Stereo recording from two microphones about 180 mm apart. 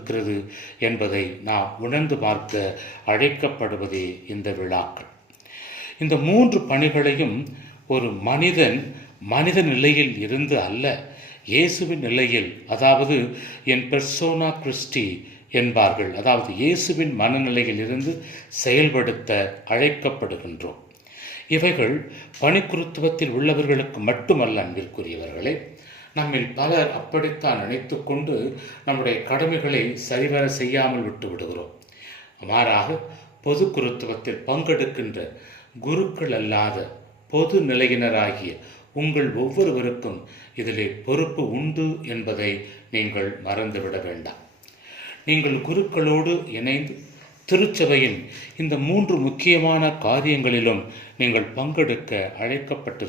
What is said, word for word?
இருக்கிறது என்பதை நாம் உணர்ந்து பார்க்க அழைக்கப்படுவதே இந்த விழாக்கள். இந்த மூன்று பணிகளையும் ஒரு மனிதன் மனித நிலையில் இருந்து அல்ல, இயேசுவின் நிலையில், அதாவது என் பெர்சோனா கிறிஸ்டி என்பார்கள், அதாவது இயேசுவின் மனநிலையில் இருந்து செயல்படுத்த அழைக்கப்படுகின்றோம். இவைகள் பணிக்குருத்துவத்தில் உள்ளவர்களுக்கு மட்டுமல்ல அன்பிற்குரியவர்களே, நம்மில் பலர் அப்படித்தான் நினைத்து கொண்டு நம்முடைய கடமைகளை சரிவர செய்யாமல் விட்டு விடுகிறோம். மாறாக பொது குருத்துவத்தில் பங்கெடுக்கின்ற குருக்கள் அல்லாத பொது நிலையினராகிய உங்கள் ஒவ்வொருவருக்கும் இதிலே பொறுப்பு உண்டு என்பதை நீங்கள் மறந்துவிட வேண்டாம். நீங்கள் குருக்களோடு இணைந்து திருச்சபையின் இந்த மூன்று முக்கியமான காரியங்களிலும் நீங்கள் பங்கெடுக்க அழைக்கப்பட்டிருக்கிறீர்கள்.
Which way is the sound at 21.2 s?
55° left (ahead or behind).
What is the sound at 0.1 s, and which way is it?
Speech, 50° left (ahead or behind).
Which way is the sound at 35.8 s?
60° left (ahead or behind).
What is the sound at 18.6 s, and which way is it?
Speech, 50° left (ahead or behind).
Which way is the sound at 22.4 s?
50° left (ahead or behind).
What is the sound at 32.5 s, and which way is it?
Speech, 60° left (ahead or behind).